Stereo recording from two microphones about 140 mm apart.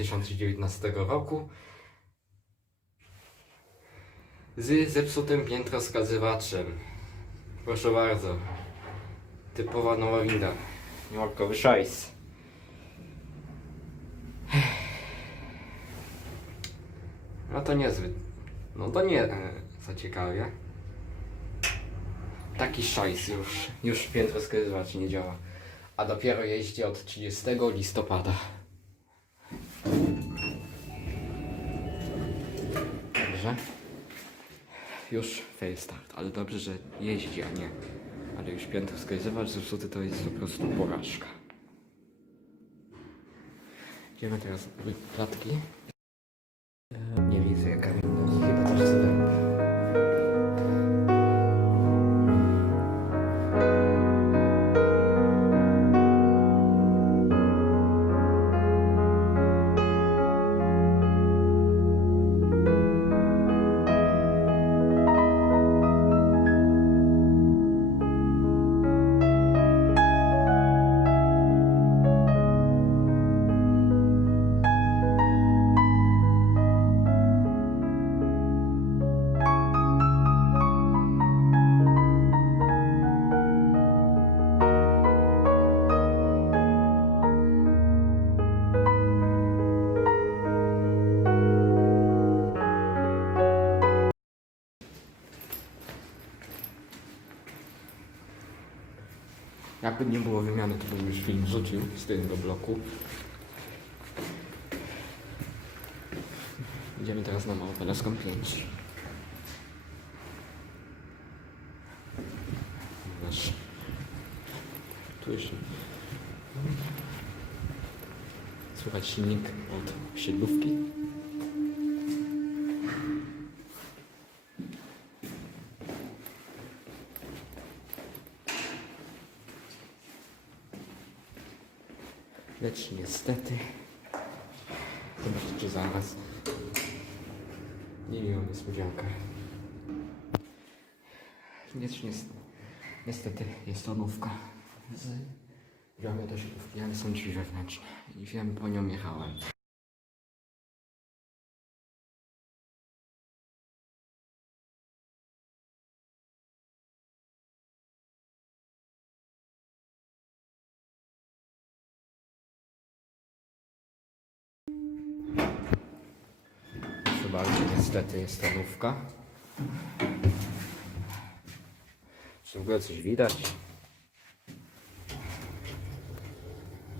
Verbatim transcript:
dwa tysiące dziewiętnastego roku z zepsutym piętroskazywaczem. Proszę bardzo, typowa nowa winda, niemarkowy szajs. No to niezbyt, no to nie co ciekawie. Taki szajs już, już piętroskazywacz nie działa, a dopiero jeździ od trzydziestego listopada. Dobrze. Już fail start, ale dobrze, że jeździ, a nie. Ale już piętroskazywacz zepsuty to jest po prostu porażka. Idziemy teraz do klatki. Nie widzę jaka winda, chyba też sobie. Jakby nie było wymiany, to bym już film rzucił z tego bloku. Idziemy teraz na Małopolską pięć. Nasz... Tu jeszcze... Słychać silnik od siedlówki. Lecz niestety, zobaczycie zaraz, niemiłą niespodziankę. Lecz niestety, niestety jest to nówka z działania do siedlówki, ale są drzwi wewnętrzne i wiem, po nią jechałem. Bardzo niestety jest to nówka. Czy w ogóle coś widać?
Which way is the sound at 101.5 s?
35° left (ahead or behind).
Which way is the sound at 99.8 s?
10° right (ahead or behind).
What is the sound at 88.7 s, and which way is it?
Music, centre (ahead or behind).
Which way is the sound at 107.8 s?
30° left (ahead or behind).